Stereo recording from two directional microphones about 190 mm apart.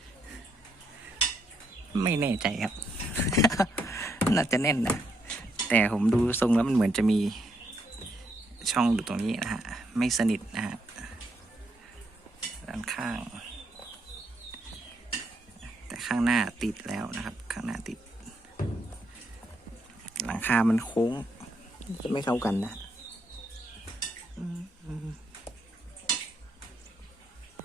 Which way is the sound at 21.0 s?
20° left (ahead or behind).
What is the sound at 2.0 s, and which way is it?
Speech, 15° right (ahead or behind).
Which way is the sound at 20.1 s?
5° left (ahead or behind).